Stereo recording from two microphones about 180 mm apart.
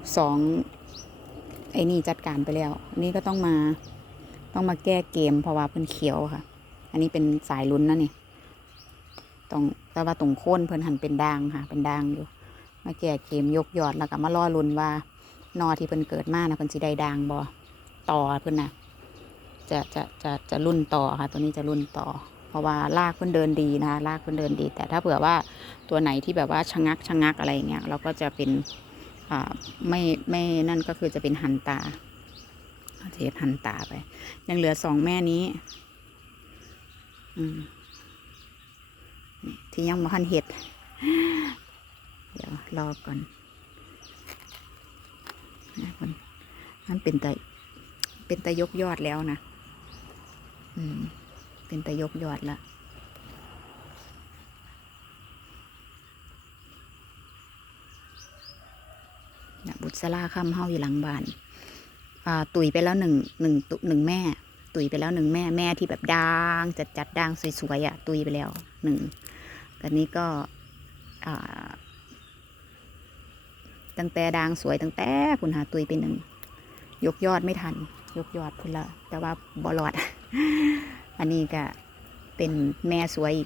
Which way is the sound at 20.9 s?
Centre (ahead or behind).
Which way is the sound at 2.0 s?
5° right (ahead or behind).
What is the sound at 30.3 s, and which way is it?
Speech, 5° right (ahead or behind).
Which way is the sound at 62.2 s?
10° left (ahead or behind).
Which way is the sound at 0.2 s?
10° right (ahead or behind).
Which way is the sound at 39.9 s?
25° left (ahead or behind).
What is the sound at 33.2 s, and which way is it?
Speech, 10° left (ahead or behind).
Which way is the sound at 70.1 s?
5° left (ahead or behind).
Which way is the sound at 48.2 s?
15° left (ahead or behind).